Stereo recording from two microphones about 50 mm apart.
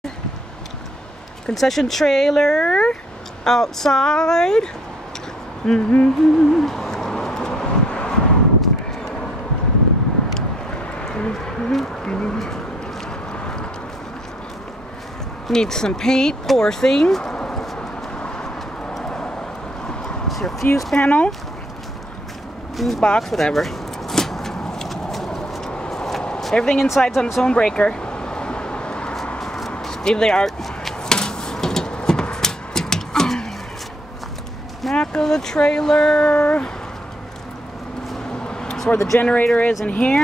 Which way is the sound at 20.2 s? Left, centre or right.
Centre.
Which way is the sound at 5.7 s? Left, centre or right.
Left.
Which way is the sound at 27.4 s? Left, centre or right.
Centre.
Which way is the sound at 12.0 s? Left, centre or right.
Centre.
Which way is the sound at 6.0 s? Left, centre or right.
Centre.